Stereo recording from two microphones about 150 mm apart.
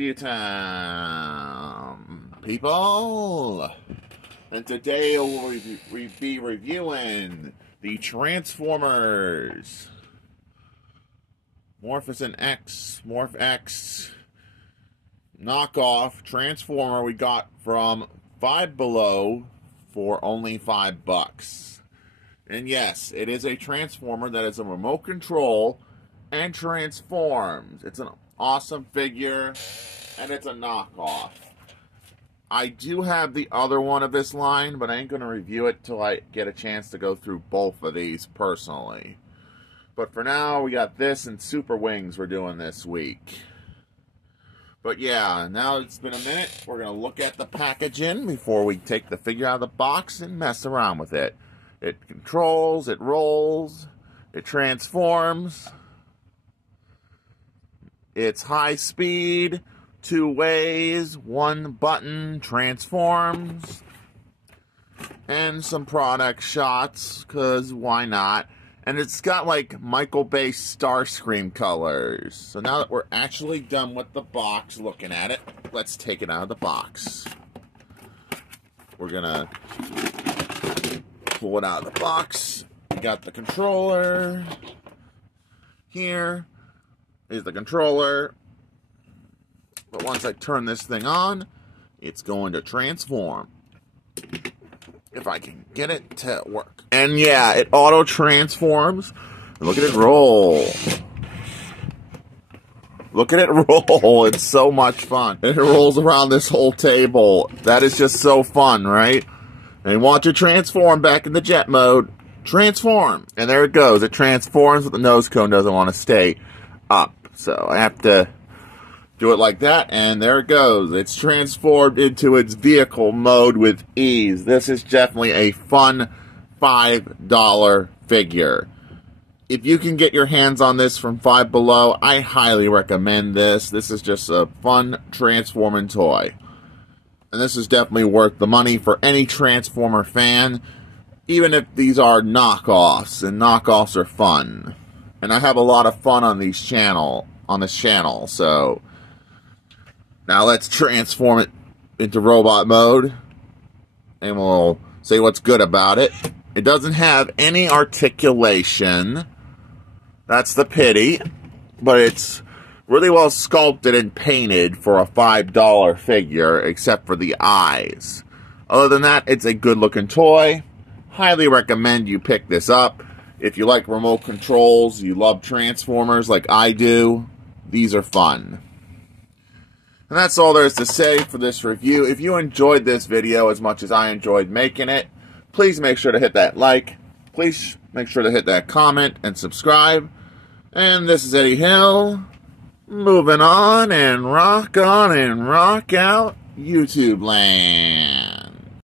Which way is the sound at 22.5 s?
60° left (ahead or behind).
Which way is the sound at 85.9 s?
25° left (ahead or behind).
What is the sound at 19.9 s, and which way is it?
Speech, 40° left (ahead or behind).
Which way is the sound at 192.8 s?
15° left (ahead or behind).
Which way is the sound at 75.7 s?
35° left (ahead or behind).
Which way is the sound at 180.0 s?
25° left (ahead or behind).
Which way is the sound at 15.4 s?
60° left (ahead or behind).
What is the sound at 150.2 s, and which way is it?
Speech, 25° left (ahead or behind).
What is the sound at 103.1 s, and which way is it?
Speech, 25° left (ahead or behind).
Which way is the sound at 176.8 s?
30° left (ahead or behind).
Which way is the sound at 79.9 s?
10° left (ahead or behind).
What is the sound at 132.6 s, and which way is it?
Speech, 35° left (ahead or behind).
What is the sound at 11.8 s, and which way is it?
Speech, 60° left (ahead or behind).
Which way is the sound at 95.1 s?
25° left (ahead or behind).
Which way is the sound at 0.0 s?
Centre (ahead or behind).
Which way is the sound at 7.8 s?
75° left (ahead or behind).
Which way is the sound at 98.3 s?
25° left (ahead or behind).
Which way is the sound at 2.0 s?
30° left (ahead or behind).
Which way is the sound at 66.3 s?
25° left (ahead or behind).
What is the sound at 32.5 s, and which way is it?
Speech, 30° left (ahead or behind).